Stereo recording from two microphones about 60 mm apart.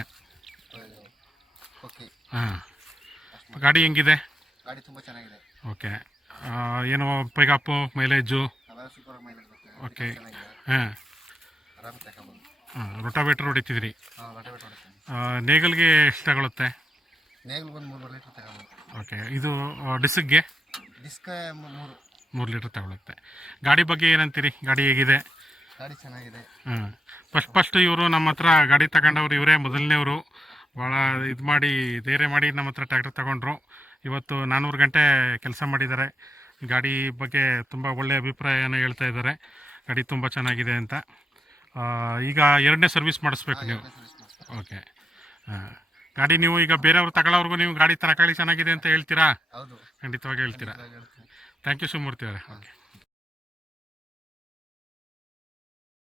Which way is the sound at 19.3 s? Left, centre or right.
Right.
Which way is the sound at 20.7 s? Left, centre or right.
Centre.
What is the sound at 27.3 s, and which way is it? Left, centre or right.
Speech, right.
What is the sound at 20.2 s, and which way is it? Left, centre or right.
Speech, centre.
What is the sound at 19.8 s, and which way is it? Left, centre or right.
Speech, right.